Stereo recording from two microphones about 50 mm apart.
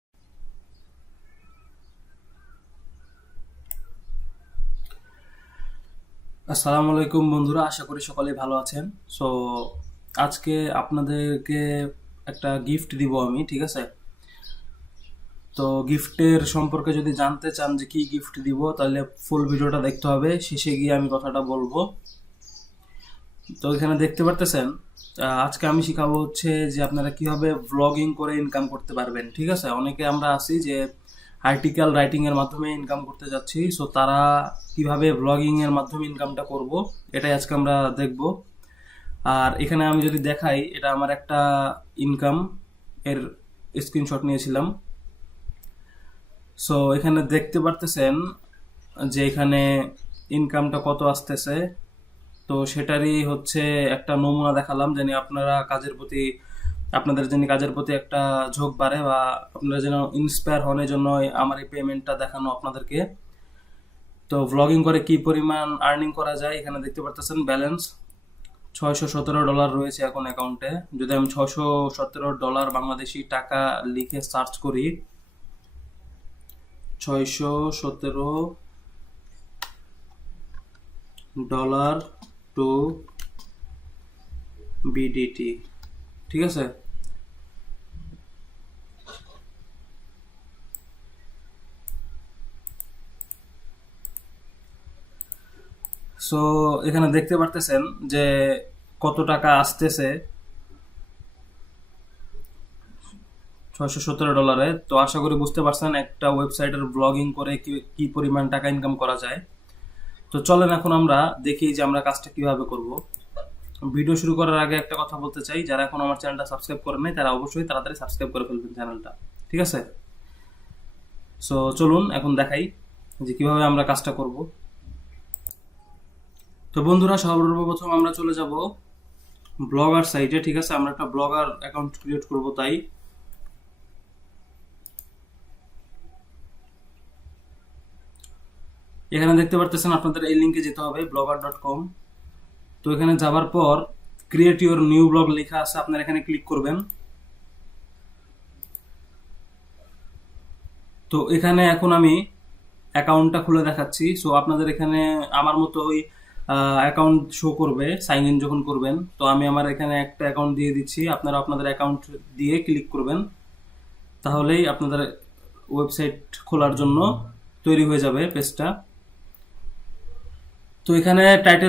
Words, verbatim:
আসসালামু আলাইকুম বন্ধুরা, আশা করি সকলেই ভালো আছেন। সো আজকে আপনাদেরকে একটা গিফট দিব আমি, ঠিক আছে? তো গিফটের সম্পর্কে যদি জানতে চান যে কি গিফট দিব, তাহলে ফুল ভিডিওটা দেখতে হবে, শেষে গিয়ে আমি কথাটা বলবো। তো এখানে দেখতে পারতেছেন, আজকে আমি শিখাবো হচ্ছে যে আপনারা কিভাবে ব্লগিং করে ইনকাম করতে পারবেন, ঠিক আছে? অনেকে আমরা আছি যে আর্টিকেল রাইটিং এর মাধ্যমে ইনকাম করতে যাচ্ছি, সো তারা কিভাবে ব্লগিং এর মাধ্যমে ইনকামটা করব এটাই আজকে আমরা দেখব। আর এখানে আমি যদি দেখাই, এটা আমার একটা ইনকাম এর স্ক্রিনশট নিয়েছিলাম। সো এখানে দেখতে পারতেছেন যে এখানে ইনকামটা কত আসতেছে, তো সেটারই হচ্ছে একটা নমুনা দেখালাম, যেন আপনারা কাজের প্রতি আপনাদের যেন কাজের প্রতি একটা ঝোঁক বাড়ে বা আপনারা যেন ইন্সপায়ার হন, এই জন্য আমার এই পেমেন্টটা দেখানো আপনাদেরকে। তো ভ্লগিং করে কি পরিমাণ আর্নিং করা যায়, এখানে দেখতে পারতেছেন ব্যালেন্স ছয়শো সতেরো ডলার রয়েছে এখন অ্যাকাউন্টে। যদি আমি ছয়শো সতেরো ডলার বাংলাদেশি টাকা লিখে সার্চ করি, ছয়শো সতেরো ডলার টু বিডিটি, ঠিক আছে? সো এখানে দেখতে পারতেছেন যে কত টাকা আসতেছে ছয়শো সতেরো ডলারে। তো আশা করি বুঝতে পারছেন একটা ওয়েবসাইটের ব্লগিং করে কি কি পরিমাণ টাকা ইনকাম করা যায়। তো চলেন এখন আমরা দেখি যে আমরা কাজটা কিভাবে করব। ভিডিও শুরু করার আগে একটা কথা বলতে চাই, যারা এখন আমার চ্যানেলটা সাবস্ক্রাইব করেন নাই তারা অবশ্যই তাড়াতাড়ি সাবস্ক্রাইব করে ফেলবেন চ্যানেলটা, ঠিক আছে? সো চলুন এখন দেখাই যে কিভাবে আমরা কাজটা করব। তো বন্ধুরা, সর্বপ্রথম আমরা চলে যাব ব্লগার সাইটে, ঠিক আছে? আমরা একটা ব্লগার অ্যাকাউন্ট ক্রিয়েট করব, তাই এখানে দেখতে পারতেছেন আপনাদের এই লিঙ্কে যেতে হবে ব্লগার ডট কম। তো এখানে যাবার পর ক্রিয়েট ইউর নিউ ব্লগ লেখা আছে, আপনারা এখানে ক্লিক করবেন। তো এখানে এখন আমি অ্যাকাউন্টটা খুলে দেখাচ্ছি। সো আপনাদের এখানে আমার মতো ওই অ্যাকাউন্ট শো করবে সাইন ইন যখন করবেন। তো আমি আমার এখানে একটা অ্যাকাউন্ট দিয়ে দিচ্ছি, আপনারা আপনাদের অ্যাকাউন্ট দিয়ে ক্লিক করবেন, তাহলেই আপনাদের ওয়েবসাইট খোলার জন্য তৈরি হয়ে যাবে পেজটা। তো এখানে টাইটেল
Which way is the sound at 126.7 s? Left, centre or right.
Centre.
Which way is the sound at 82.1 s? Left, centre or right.
Centre.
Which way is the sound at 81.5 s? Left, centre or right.
Centre.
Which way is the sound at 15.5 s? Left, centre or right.
Centre.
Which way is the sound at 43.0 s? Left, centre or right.
Centre.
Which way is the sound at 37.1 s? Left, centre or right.
Centre.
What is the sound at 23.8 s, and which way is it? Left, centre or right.
Speech, centre.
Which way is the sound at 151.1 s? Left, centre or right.
Centre.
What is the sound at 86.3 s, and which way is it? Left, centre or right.
Speech, centre.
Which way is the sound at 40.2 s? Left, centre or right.
Centre.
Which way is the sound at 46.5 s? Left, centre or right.
Centre.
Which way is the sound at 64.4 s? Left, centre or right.
Centre.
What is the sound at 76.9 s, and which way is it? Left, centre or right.
A man's voice, centre.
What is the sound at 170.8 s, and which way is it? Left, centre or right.
Speech, centre.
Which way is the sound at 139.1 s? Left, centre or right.
Centre.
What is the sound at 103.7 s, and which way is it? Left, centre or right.
Speech, centre.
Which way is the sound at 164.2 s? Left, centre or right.
Centre.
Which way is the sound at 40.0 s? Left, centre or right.
Centre.